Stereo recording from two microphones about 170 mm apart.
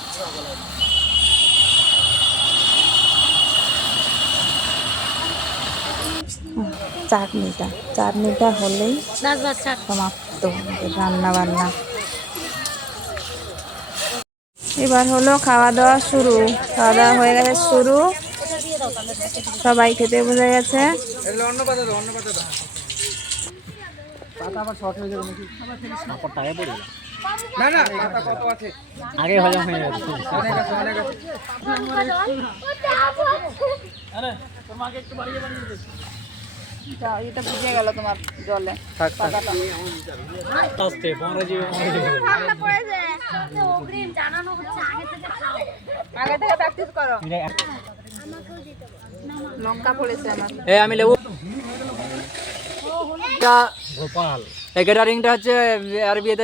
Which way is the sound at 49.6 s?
60° right (ahead or behind).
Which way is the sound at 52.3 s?
75° right (ahead or behind).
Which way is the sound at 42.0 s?
85° right.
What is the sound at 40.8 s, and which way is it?
Speech, 45° left (ahead or behind).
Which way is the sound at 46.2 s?
80° right.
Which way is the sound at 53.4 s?
10° right (ahead or behind).